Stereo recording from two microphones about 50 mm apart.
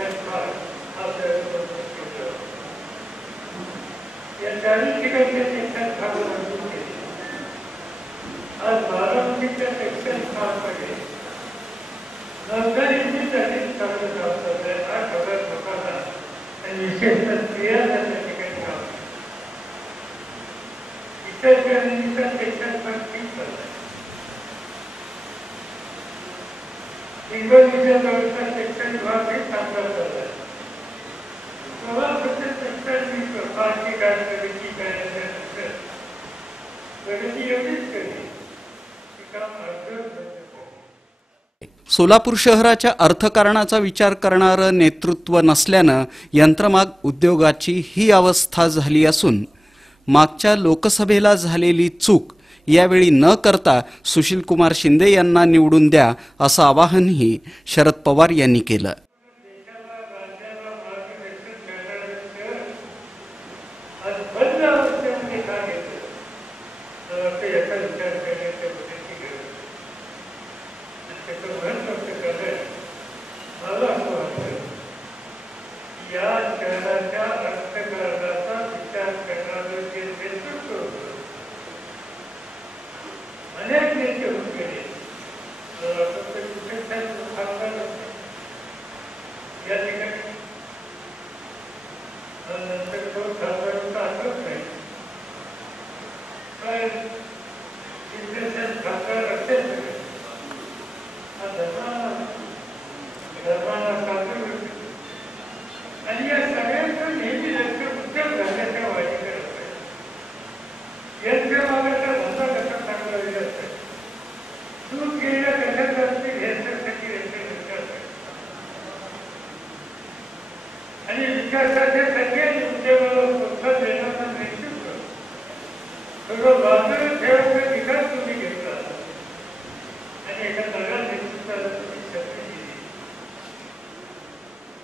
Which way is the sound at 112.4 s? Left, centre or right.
Right.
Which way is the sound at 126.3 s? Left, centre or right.
Right.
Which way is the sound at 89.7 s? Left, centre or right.
Centre.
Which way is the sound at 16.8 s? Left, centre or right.
Right.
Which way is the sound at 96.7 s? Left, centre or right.
Right.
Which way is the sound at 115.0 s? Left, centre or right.
Right.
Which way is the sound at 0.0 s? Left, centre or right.
Right.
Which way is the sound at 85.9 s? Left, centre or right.
Centre.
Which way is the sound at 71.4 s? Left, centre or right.
Right.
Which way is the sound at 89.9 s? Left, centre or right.
Right.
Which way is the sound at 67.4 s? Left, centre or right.
Right.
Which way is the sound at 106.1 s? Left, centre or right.
Right.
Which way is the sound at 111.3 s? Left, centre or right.
Right.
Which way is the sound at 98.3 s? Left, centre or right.
Centre.